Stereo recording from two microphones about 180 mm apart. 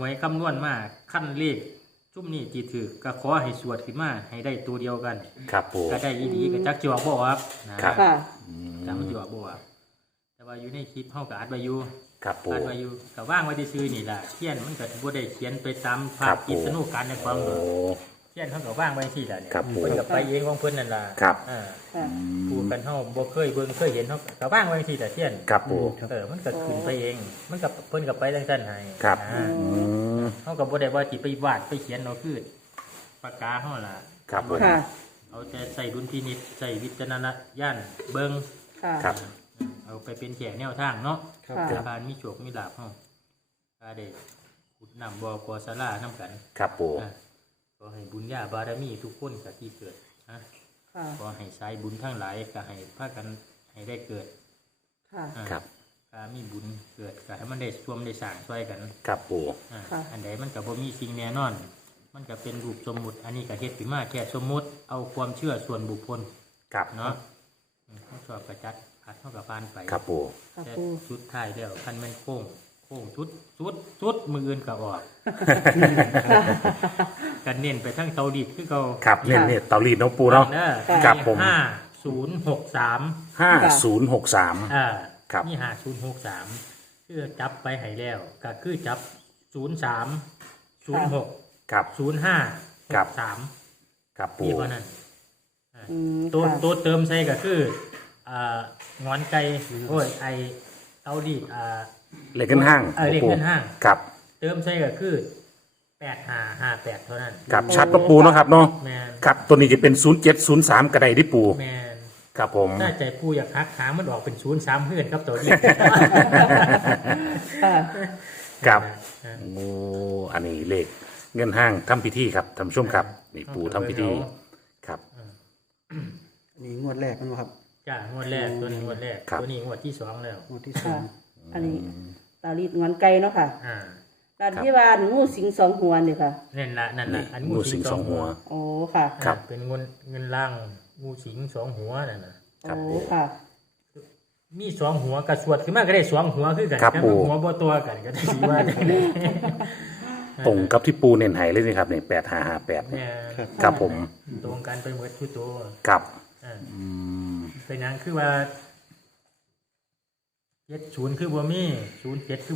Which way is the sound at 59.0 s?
10° left (ahead or behind).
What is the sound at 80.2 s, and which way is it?
Speech, 5° left (ahead or behind).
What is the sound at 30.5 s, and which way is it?
Speech, 10° right (ahead or behind).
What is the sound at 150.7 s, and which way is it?
Speech, 10° left (ahead or behind).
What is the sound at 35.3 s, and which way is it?
Speech, centre (ahead or behind).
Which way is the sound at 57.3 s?
Centre (ahead or behind).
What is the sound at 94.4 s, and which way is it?
Speech, centre (ahead or behind).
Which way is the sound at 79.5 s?
15° left (ahead or behind).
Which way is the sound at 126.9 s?
60° left (ahead or behind).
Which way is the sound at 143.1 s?
45° right (ahead or behind).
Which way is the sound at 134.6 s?
55° right (ahead or behind).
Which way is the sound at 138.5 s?
45° right (ahead or behind).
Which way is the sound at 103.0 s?
15° right (ahead or behind).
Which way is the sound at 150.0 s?
45° right (ahead or behind).